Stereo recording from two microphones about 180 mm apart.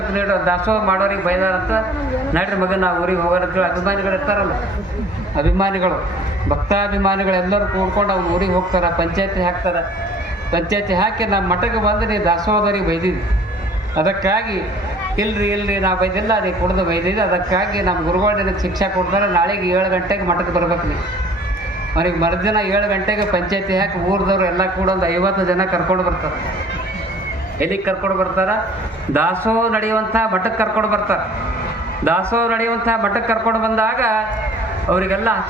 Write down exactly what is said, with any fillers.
ದಾಸೋಹ ಮಾಡೋರಿಗೆ ಬೈದಾರಂತ ನಡ್ರಿ ಮಗ ನಾವು ಊರಿಗೆ ಹೋಗೋಣ ಅಂತೇಳಿ ಅಭಿಮಾನಿಗಳು ಇರ್ತಾರಲ್ಲ, ಅಭಿಮಾನಿಗಳು ಭಕ್ತಾಭಿಮಾನಿಗಳು ಎಲ್ಲರೂ ಕೂಡ್ಕೊಂಡು ಅವ್ನು ಊರಿಗೆ ಹೋಗ್ತಾರೆ, ಪಂಚಾಯತಿ ಹಾಕ್ತಾರೆ. ಪಂಚಾಯತಿ ಹಾಕಿ ನಮ್ಮ ಮಠಕ್ಕೆ ಬಂದು ನೀ ದಾಸೋಹದವ್ರಿಗೆ ಬೈದಿದ್ವಿ, ಅದಕ್ಕಾಗಿ ಇಲ್ರಿ ಇಲ್ರಿ ನಾವು ಬೈದಿಲ್ಲ, ನೀ ಕುಡ್ದು ಬೈದಿದ್ದೆ, ಅದಕ್ಕಾಗಿ ನಮ್ಮ ಗುರುಗಳು ನಿನಗೆ ಶಿಕ್ಷೆ ಕೊಡ್ತಾರೆ, ನಾಳೆಗೆ ಏಳು ಗಂಟೆಗೆ ಮಠಕ್ಕೆ ಬರ್ಬೇಕು ನೀ. ಅವ್ರಿಗೆ ಮರುದಿನ ಏಳು ಗಂಟೆಗೆ ಪಂಚಾಯತಿ ಹಾಕಿ ಊರದವ್ರು ಎಲ್ಲ ಕೂಡ ಒಂದು ಐವತ್ತು ಜನ ಕರ್ಕೊಂಡು ಬರ್ತಾರೆ. ಎಲ್ಲಿಗೆ ಕರ್ಕೊಂಡು ಬರ್ತಾರೆ? ದಾಸೋಹ ನಡೆಯುವಂಥ ಮಠಕ್ಕೆ ಕರ್ಕೊಂಡು ಬರ್ತಾರೆ. ದಾಸೋಹ ನಡೆಯುವಂಥ ಮಠಕ್ಕೆ ಕರ್ಕೊಂಡು ಬಂದಾಗ ಅವರಿಗೆಲ್ಲ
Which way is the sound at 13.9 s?
20° right (ahead or behind).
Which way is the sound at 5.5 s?
20° right (ahead or behind).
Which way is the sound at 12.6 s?
60° right (ahead or behind).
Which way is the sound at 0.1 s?
10° right (ahead or behind).